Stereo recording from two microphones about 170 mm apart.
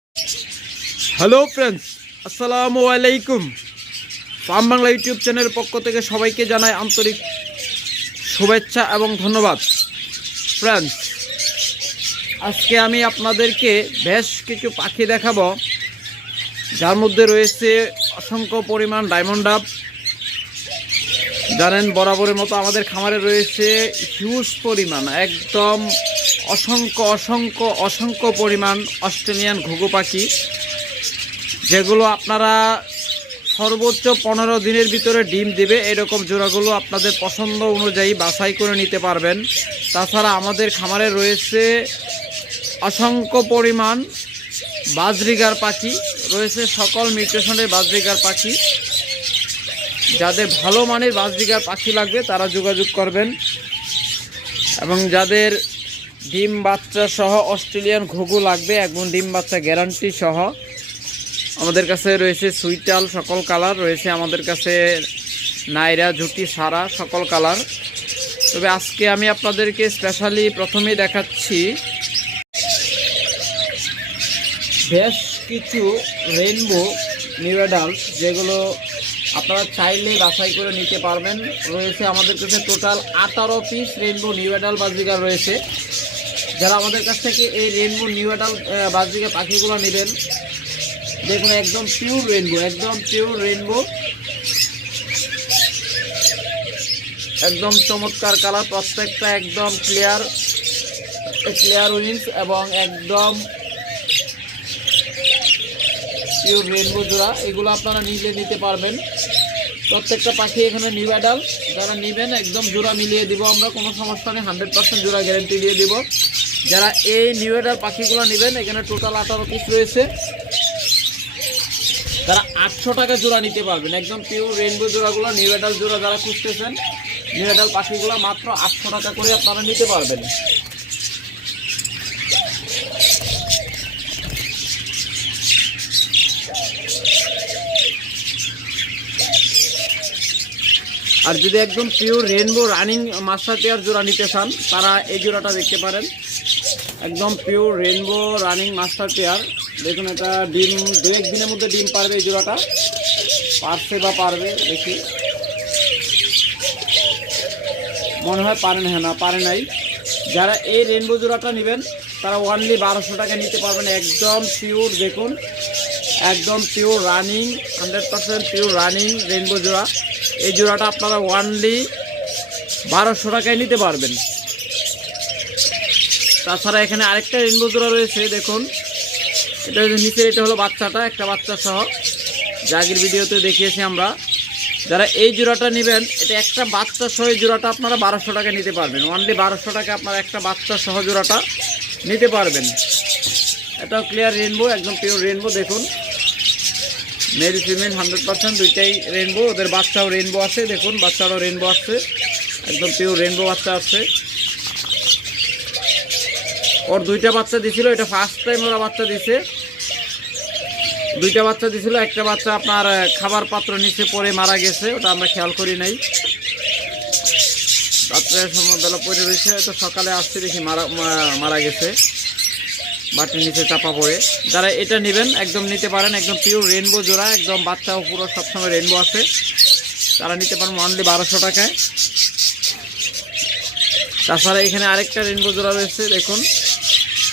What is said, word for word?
Hello friends, আসসালামু আলাইকুম। Farm Bangla YouTube চ্যানেলের পক্ষ থেকে সবাইকে জানাই আন্তরিক শুভেচ্ছা এবং ধন্যবাদ। ফ্রেন্ডস, আজকে আমি আপনাদেরকে বেশ কিছু পাখি দেখাবো, যার মধ্যে রয়েছে অসংখ্য পরিমাণ ডায়মন্ড ডাব। জানেন, বরাবরের মতো আমাদের খামারে রয়েছে হিউজ পরিমাণ, একদম অসংখ্য অসংখ্য অসংখ্য পরিমাণ অস্ট্রেলিয়ান ঘুঘু পাখি, যেগুলো আপনারা সর্বোচ্চ পনেরো দিনের ভিতরে ডিম দেবে। এরকম জোড়াগুলো আপনাদের পছন্দ অনুযায়ী বাছাই করে নিতে পারবেন। তাছাড়া আমাদের খামারে রয়েছে অসংখ্য পরিমাণ বাজরিগার পাখি, রয়েছে সকল মিউটেশনের বাজরিগার পাখি। যাদের ভালো মানের বাজরিগার পাখি লাগবে তারা যোগাযোগ করবেন, এবং যাদের ডিম বাচ্চা সহ অস্ট্রেলিয়ান ঘুঘু লাগবে, একদম ডিম বাচ্চা গ্যারান্টি সহ, আমাদের কাছে রয়েছে সুইটাল সকল কালার, রয়েছে আমাদের কাছে নাইরা, জুটি, সারা সকল কালার। তবে আজকে আমি আপনাদেরকে স্পেশালি প্রথমেই দেখাচ্ছি বেশ কিছু রেইনবো নিউ অ্যাডাল্ট, যেগুলো আপনারা চাইলে বাছাই করে নিতে পারবেন। রয়েছে আমাদের কাছে টোটাল আঠারো piece rainbow new adult budgerigar রয়েছে। যারা আমাদের কাছ থেকে এই রেইনবো নিউ অ্যাডাল্ট বাজরিগার পাখিগুলো নেবেন, দেখুন একদম পিওর রেইনবো, একদম পিওর রেইনবো, একদম চমৎকার কালার, প্রত্যেকটা একদম ক্লিয়ার ক্লিয়ার উইংস এবং একদম পিওর রেইনবো জোড়া। এগুলো আপনারা নিলে নিতে পারবেন। প্রত্যেকটা পাখি এখানে নিউ অ্যাডাল্ট, যারা নেবেন একদম জোড়া মিলিয়ে দিব আমরা, কোনো সমস্যা নেই, হান্ড্রেড পার্সেন্ট জোড়া গ্যারেন্টি দিয়ে দিব। যারা এই নিউ অ্যাডাল্ট পাখিগুলো নেবেন, এখানে টোটাল আঠারো পিস রয়েছে, তারা আটশো টাকা জোড়া নিতে পারবেন। একদম পিওর রেইনবো জোড়াগুলো, নিউ অ্যাডাল্ট জোড়া যারা খুঁজতেছেন, নিউ অ্যাডাল্ট পাখিগুলো মাত্র আটশো টাকা করে আপনারা নিতে পারবেন। আর যদি একদম pure rainbow running master pair জোড়া নিতে চান, তারা এই জোড়াটা দেখতে পারেন। একদম pure rainbow running master pair, দেখুন এটা ডিম দু এক দিনের মধ্যে ডিম পারবে। এই জোড়াটা পারছে বা পারবে দেখি, মনে হয় পারেন, হ্যাঁ না পারে নাই। যারা এই রেইনবো জোড়াটা নেবেন তারা ওনলি বারোশো টাকা নিতে পারবেন। একদম পিওর, দেখুন একদম pure running, hundred percent pure running rainbow জোড়া। এই জোড়াটা আপনারা ওনলি বারোশো টাকায় নিতে পারবেন। তাছাড়া এখানে আরেকটা রেইনবো জোড়া রয়েছে, দেখুন এটা নিচের, এটা হলো বাচ্চাটা, একটা বাচ্চা সহ, যা আগের ভিডিওতে দেখিয়েছি আমরা। যারা এই জোড়াটা নেবেন, এটা একটা বাচ্চা সহ এই জোড়াটা আপনারা বারোশো টাকা নিতে পারবেন। ওনলি বারোশো টাকা আপনারা একটা বাচ্চা সহ জোড়াটা নিতে পারবেন। এটাও ক্লিয়ার রেইনবো, একদম পিওর রেইনবো, দেখুন মেল ফিমেল হান্ড্রেড পার্সেন্ট দুইটাই রেইনবো। ওদের বাচ্চাও রেইনবো আছে, দেখুন বাচ্চাটাও রেইনবো আসছে, একদম পিওর রেইনবো বাচ্চা আসছে। ওর দুইটা বাচ্চা দিছিল, এটা ফার্স্ট টাইম ওরা বাচ্চা দিছে। দুইটা বাচ্চা দিছিল, একটা বাচ্চা আপনার খাবার পাত্র নিচে পড়ে মারা গেছে, ওটা আমরা খেয়াল করি নাই। রাত্রে সময় বেলা পড়ে রয়েছে, তো সকালে আসছে দেখি মারা মারা গেছে বাটির নিচে চাপা পড়ে। যারা এটা নেবেন একদম নিতে পারেন, একদম পিওর রেইনবো জোড়া, একদম বাচ্চাও পুরো সবসময় রেইনবো আছে, তারা নিতে পারেন অনলি বারোশো টাকায়। তাছাড়া এখানে আরেকটা রেইনবো জোড়া রয়েছে, দেখুন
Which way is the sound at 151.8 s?
30° right (ahead or behind).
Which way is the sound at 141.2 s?
15° right (ahead or behind).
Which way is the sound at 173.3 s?
10° right (ahead or behind).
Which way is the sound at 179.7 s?
10° right (ahead or behind).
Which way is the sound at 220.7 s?
5° right (ahead or behind).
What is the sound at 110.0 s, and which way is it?
Speech, 40° right (ahead or behind).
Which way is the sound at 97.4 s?
15° right (ahead or behind).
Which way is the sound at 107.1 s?
40° right (ahead or behind).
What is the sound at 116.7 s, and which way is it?
Speech, 10° right (ahead or behind).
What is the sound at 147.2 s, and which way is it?
Speech, 35° right (ahead or behind).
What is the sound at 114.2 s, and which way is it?
Speech, 30° right (ahead or behind).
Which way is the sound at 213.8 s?
5° left (ahead or behind).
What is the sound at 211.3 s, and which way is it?
Speech, 5° right (ahead or behind).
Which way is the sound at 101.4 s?
25° right (ahead or behind).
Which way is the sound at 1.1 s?
Centre (ahead or behind).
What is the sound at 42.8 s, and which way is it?
A man's voice, 5° right (ahead or behind).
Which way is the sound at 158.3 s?
25° right (ahead or behind).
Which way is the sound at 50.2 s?
Centre (ahead or behind).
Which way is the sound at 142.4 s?
20° right (ahead or behind).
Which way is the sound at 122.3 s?
40° right (ahead or behind).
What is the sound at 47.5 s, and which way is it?
Speech, centre (ahead or behind).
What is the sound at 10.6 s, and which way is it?
Speech, centre (ahead or behind).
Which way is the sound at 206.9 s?
5° right (ahead or behind).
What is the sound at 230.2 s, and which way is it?
Speech, 5° left (ahead or behind).